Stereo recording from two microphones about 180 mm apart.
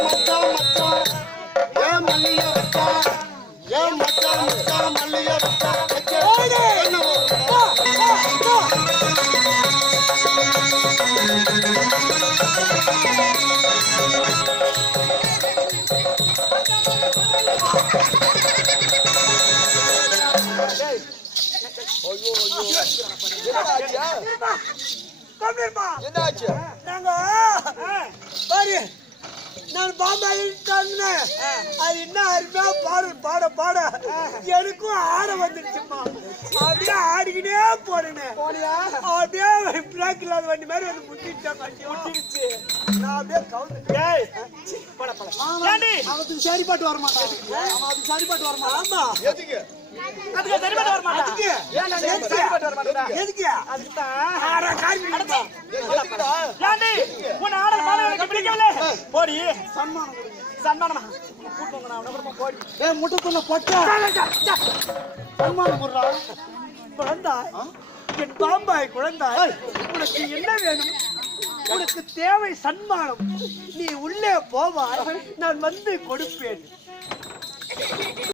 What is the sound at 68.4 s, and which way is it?
Speech, centre (ahead or behind).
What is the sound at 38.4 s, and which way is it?
Speech, 20° left (ahead or behind).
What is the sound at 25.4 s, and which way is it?
Speech, 10° right (ahead or behind).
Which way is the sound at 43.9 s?
15° left (ahead or behind).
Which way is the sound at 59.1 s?
10° left (ahead or behind).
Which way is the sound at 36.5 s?
15° left (ahead or behind).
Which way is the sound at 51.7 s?
10° left (ahead or behind).